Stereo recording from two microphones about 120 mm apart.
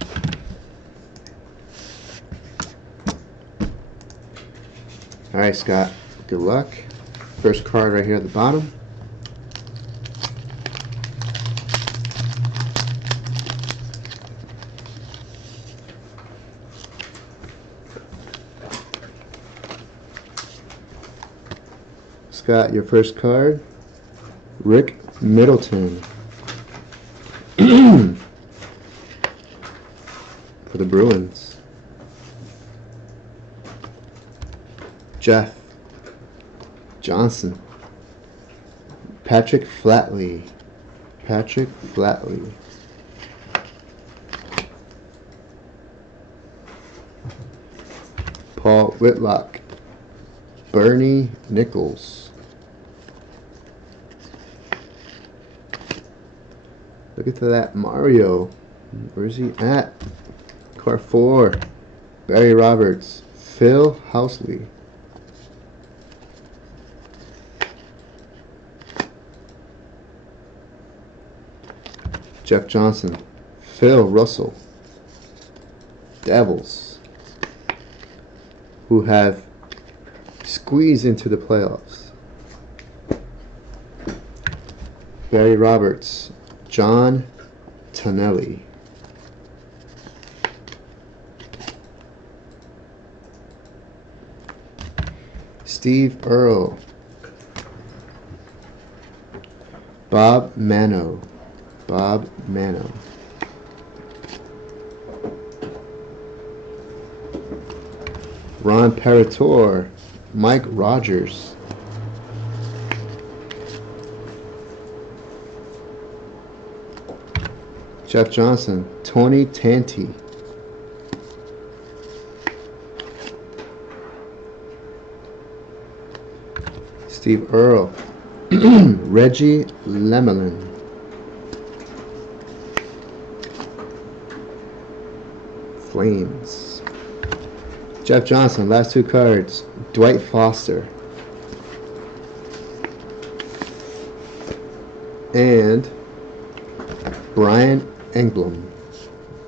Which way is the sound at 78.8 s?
60° right (ahead or behind).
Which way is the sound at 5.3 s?
60° right (ahead or behind).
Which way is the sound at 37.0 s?
60° right (ahead or behind).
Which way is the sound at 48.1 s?
50° right (ahead or behind).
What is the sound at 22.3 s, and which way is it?
Speech, 60° right (ahead or behind).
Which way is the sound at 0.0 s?
45° right (ahead or behind).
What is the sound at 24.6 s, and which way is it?
Speech, 55° right (ahead or behind).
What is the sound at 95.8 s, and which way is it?
Speech, 55° right (ahead or behind).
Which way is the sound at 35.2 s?
60° right (ahead or behind).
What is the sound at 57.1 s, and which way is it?
Speech, 60° right (ahead or behind).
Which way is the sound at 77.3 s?
50° right (ahead or behind).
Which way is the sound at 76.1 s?
55° right (ahead or behind).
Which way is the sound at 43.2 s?
55° right (ahead or behind).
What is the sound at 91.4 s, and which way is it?
Shuffling cards, 55° right (ahead or behind).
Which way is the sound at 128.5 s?
55° right (ahead or behind).